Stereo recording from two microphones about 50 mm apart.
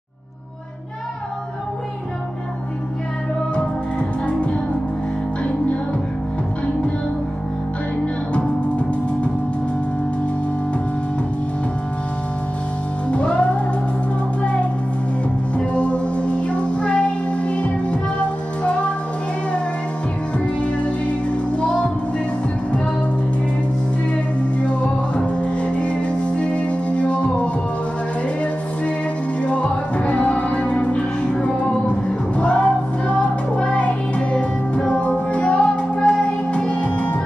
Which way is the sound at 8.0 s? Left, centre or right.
Left.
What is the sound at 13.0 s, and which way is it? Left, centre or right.
Music, left.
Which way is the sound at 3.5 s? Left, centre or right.
Left.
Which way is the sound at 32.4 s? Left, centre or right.
Left.